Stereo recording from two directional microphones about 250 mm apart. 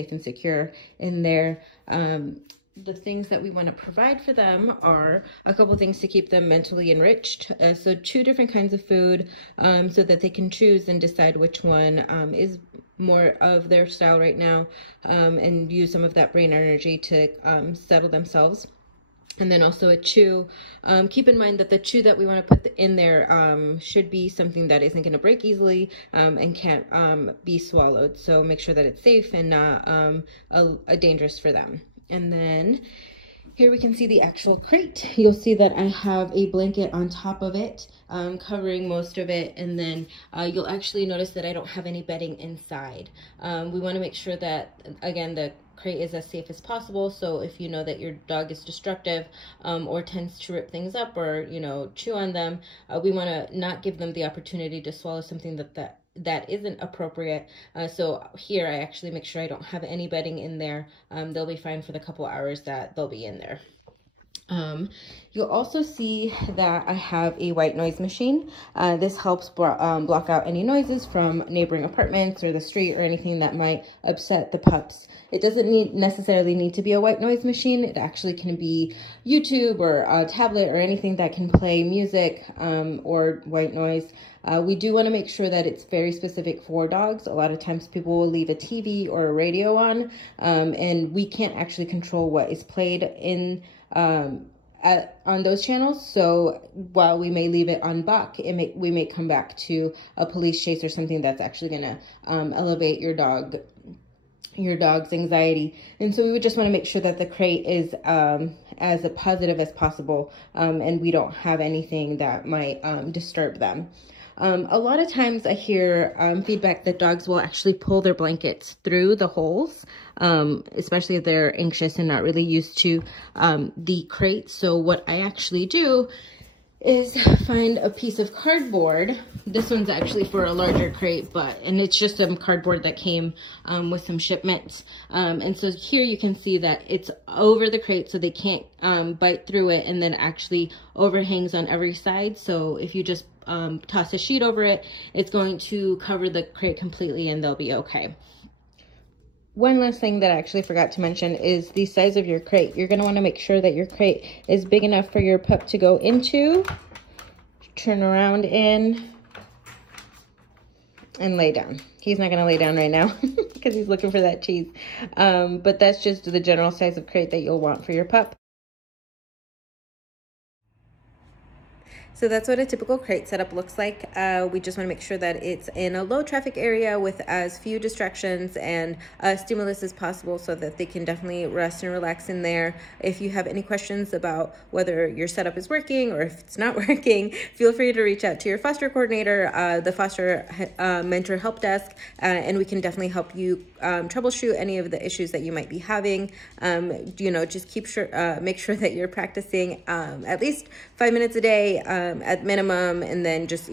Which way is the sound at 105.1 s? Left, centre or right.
Centre.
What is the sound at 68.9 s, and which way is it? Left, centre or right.
A woman's voice, centre.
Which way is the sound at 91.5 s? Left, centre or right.
Centre.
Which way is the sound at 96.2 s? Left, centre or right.
Centre.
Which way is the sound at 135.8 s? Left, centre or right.
Centre.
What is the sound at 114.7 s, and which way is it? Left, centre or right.
Speech, centre.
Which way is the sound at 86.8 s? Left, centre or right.
Centre.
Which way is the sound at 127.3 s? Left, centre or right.
Centre.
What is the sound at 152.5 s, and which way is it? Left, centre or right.
Speech, left.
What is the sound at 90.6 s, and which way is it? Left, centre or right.
Speech, centre.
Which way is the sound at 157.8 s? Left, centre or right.
Centre.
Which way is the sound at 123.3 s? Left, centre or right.
Centre.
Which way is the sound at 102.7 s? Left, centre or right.
Centre.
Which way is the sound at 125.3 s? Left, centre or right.
Centre.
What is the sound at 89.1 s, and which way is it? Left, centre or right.
Speech, right.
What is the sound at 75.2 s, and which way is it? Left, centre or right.
A woman's voice, centre.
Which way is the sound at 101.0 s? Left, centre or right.
Centre.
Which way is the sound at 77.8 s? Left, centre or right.
Centre.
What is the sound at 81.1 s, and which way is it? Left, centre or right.
A woman's voice, centre.